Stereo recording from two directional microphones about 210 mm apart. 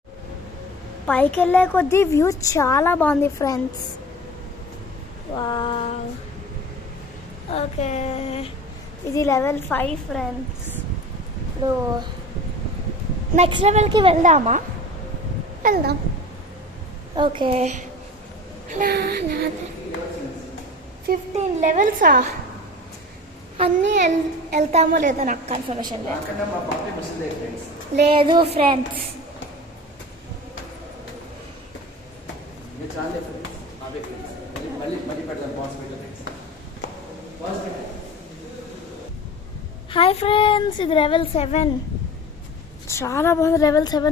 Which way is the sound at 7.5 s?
30° left (ahead or behind).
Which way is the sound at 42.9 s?
10° left (ahead or behind).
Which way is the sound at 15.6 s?
45° right (ahead or behind).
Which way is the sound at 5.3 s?
20° left (ahead or behind).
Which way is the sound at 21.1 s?
35° right (ahead or behind).